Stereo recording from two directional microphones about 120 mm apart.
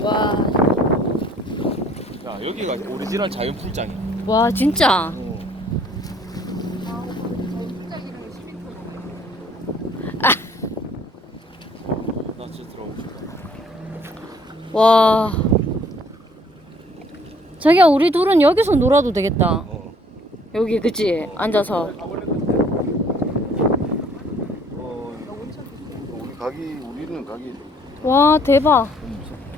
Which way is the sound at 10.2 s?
20° left (ahead or behind).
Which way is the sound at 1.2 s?
45° left (ahead or behind).